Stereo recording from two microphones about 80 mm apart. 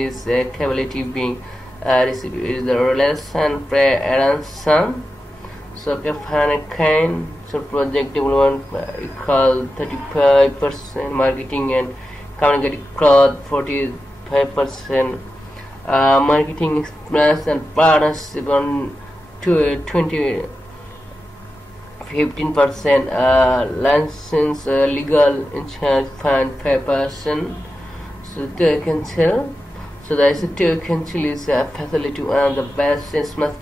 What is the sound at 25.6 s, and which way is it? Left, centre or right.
Speech, centre.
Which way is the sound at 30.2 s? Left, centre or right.
Centre.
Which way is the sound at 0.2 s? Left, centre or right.
Centre.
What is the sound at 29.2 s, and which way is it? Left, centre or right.
Speech, centre.